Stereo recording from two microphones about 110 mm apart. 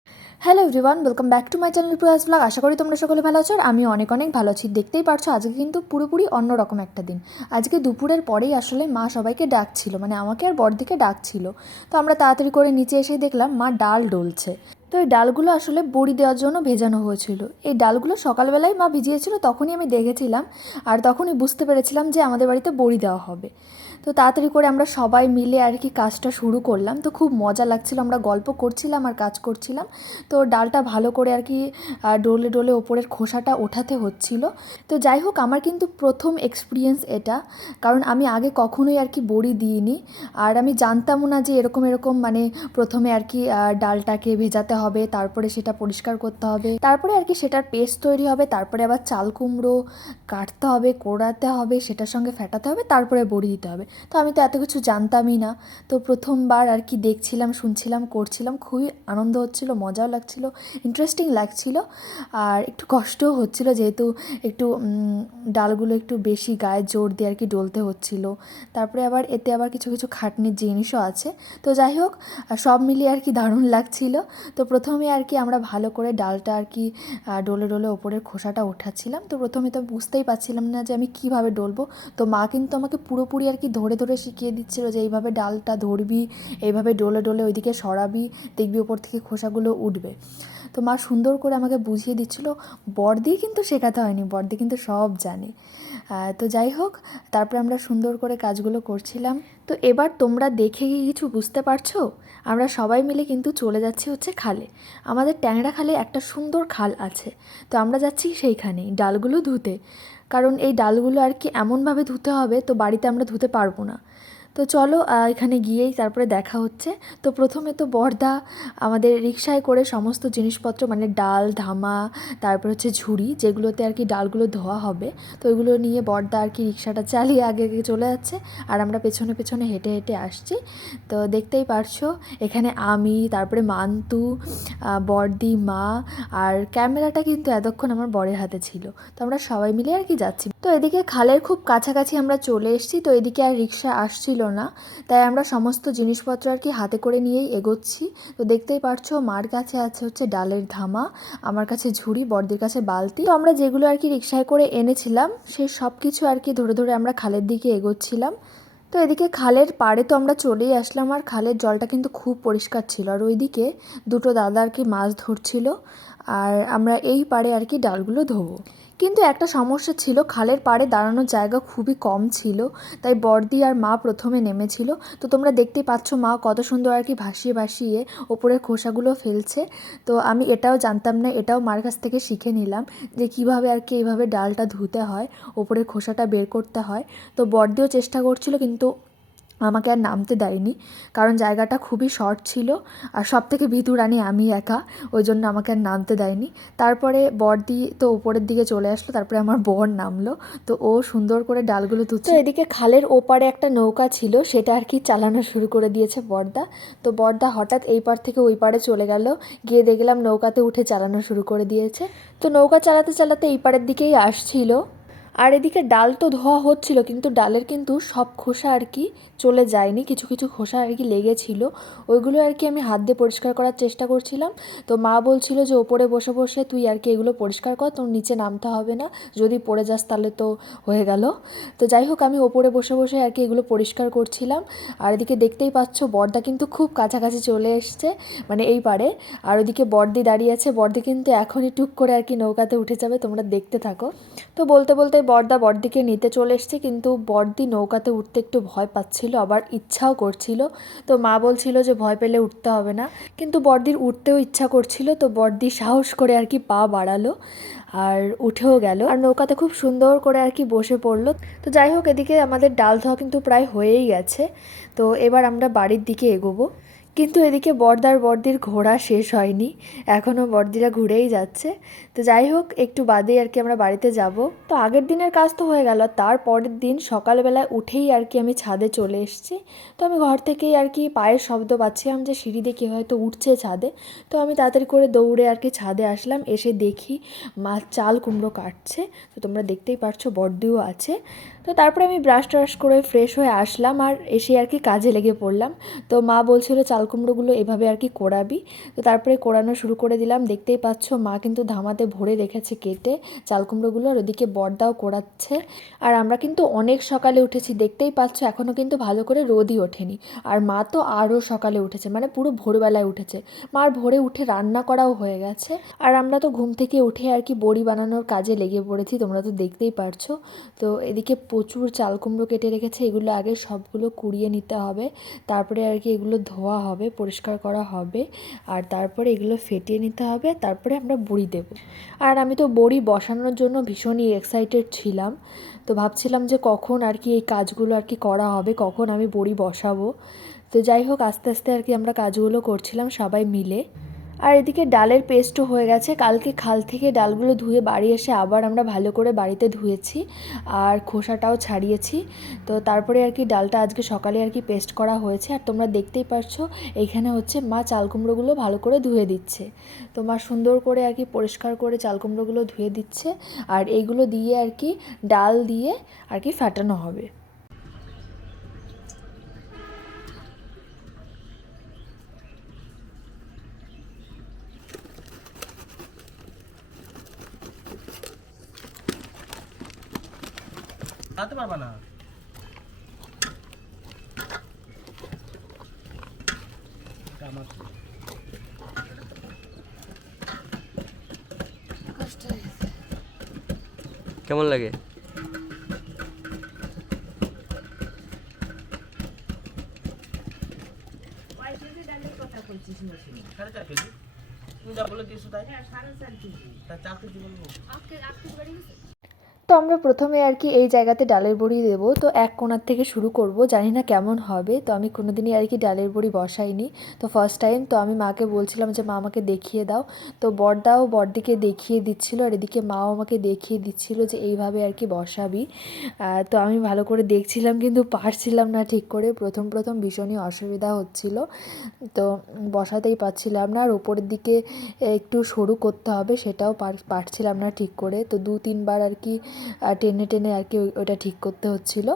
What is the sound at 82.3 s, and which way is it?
A woman's voice, 35° left (ahead or behind).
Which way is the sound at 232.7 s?
50° left (ahead or behind).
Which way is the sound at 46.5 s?
45° left (ahead or behind).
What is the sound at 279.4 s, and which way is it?
A woman's voice, 60° left (ahead or behind).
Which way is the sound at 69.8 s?
30° right (ahead or behind).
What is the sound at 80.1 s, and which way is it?
A woman's voice, 35° left (ahead or behind).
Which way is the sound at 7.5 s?
35° left (ahead or behind).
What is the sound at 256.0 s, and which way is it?
A woman's voice, 65° left (ahead or behind).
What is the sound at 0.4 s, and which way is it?
A woman's voice, 40° left (ahead or behind).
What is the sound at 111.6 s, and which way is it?
A woman's voice, 35° left (ahead or behind).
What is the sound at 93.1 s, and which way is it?
A woman's voice, 40° left (ahead or behind).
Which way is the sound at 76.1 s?
40° left (ahead or behind).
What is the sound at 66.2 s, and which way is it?
A woman's voice, 45° left (ahead or behind).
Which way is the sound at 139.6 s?
40° left (ahead or behind).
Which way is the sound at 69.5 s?
30° right (ahead or behind).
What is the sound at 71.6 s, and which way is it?
A woman's voice, 30° right (ahead or behind).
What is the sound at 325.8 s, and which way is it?
A woman's voice, 55° left (ahead or behind).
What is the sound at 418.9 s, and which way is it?
A woman's voice, 45° left (ahead or behind).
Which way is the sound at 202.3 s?
65° left (ahead or behind).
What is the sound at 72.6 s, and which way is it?
A woman's voice, 35° left (ahead or behind).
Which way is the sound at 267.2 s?
70° left (ahead or behind).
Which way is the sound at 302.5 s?
60° left (ahead or behind).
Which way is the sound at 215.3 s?
80° left.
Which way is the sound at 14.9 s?
50° left (ahead or behind).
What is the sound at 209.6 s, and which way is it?
Speech, 50° left (ahead or behind).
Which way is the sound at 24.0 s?
45° left (ahead or behind).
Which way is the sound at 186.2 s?
30° left (ahead or behind).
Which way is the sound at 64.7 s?
30° left (ahead or behind).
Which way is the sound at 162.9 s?
35° left (ahead or behind).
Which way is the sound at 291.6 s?
70° left (ahead or behind).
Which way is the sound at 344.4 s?
70° left (ahead or behind).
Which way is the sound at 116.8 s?
45° left (ahead or behind).